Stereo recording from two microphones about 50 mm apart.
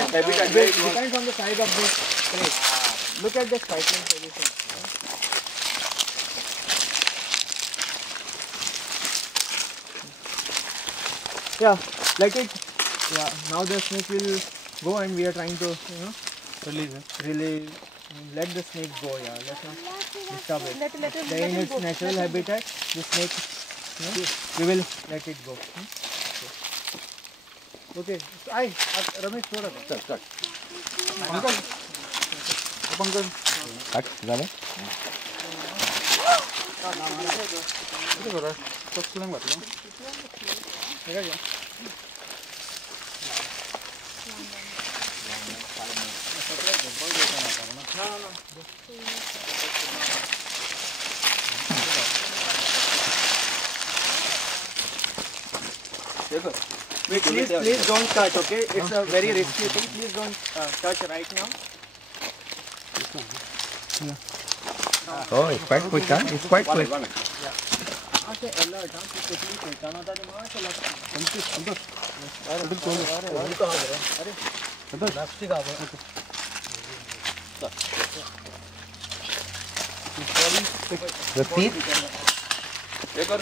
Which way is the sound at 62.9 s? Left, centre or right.
Right.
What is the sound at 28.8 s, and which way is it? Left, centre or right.
Speech, centre.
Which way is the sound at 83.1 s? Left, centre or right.
Left.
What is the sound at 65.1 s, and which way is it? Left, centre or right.
Speech, left.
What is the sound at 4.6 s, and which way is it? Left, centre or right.
Crumpling, left.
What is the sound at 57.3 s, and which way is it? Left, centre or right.
Speech, centre.